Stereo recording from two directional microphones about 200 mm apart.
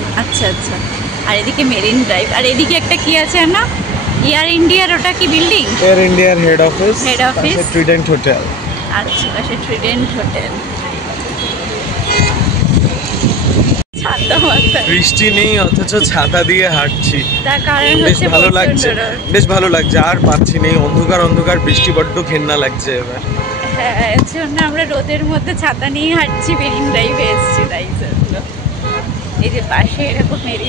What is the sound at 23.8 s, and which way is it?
Speech, centre (ahead or behind).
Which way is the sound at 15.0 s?
15° left (ahead or behind).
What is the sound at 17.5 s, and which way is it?
Speech, 5° right (ahead or behind).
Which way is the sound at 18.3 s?
15° left (ahead or behind).